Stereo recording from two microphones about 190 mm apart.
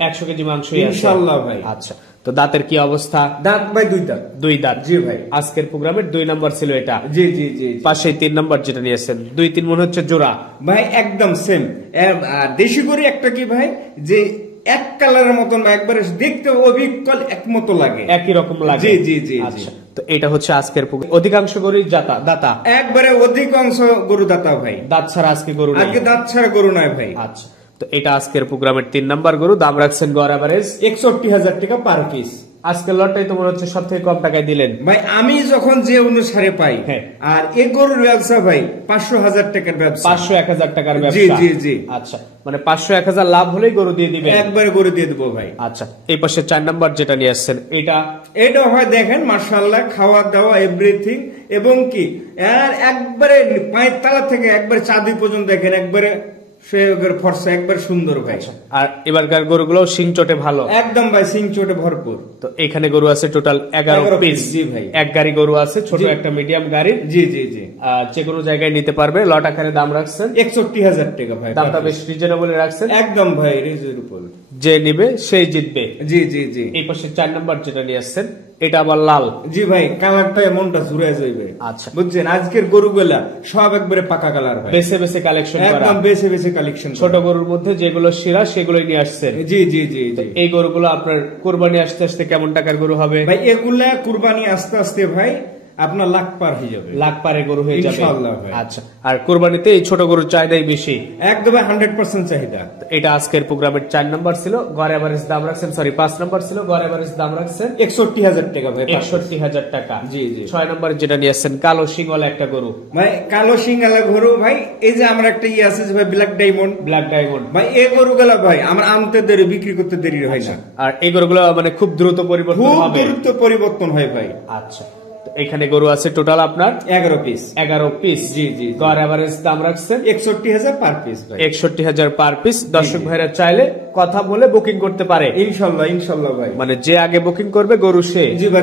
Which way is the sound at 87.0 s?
30° right (ahead or behind).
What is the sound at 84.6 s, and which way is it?
A man's voice, 35° right (ahead or behind).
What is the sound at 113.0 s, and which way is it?
A man's voice, 45° left (ahead or behind).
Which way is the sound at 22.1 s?
45° right (ahead or behind).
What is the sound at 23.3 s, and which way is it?
A man's voice, 55° left (ahead or behind).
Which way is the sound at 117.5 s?
55° left (ahead or behind).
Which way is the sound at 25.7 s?
55° left (ahead or behind).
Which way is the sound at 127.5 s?
30° right (ahead or behind).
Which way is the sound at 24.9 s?
40° right (ahead or behind).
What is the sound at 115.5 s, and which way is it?
A man's voice, 55° left (ahead or behind).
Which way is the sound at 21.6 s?
25° right (ahead or behind).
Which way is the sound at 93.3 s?
45° left (ahead or behind).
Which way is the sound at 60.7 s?
40° left (ahead or behind).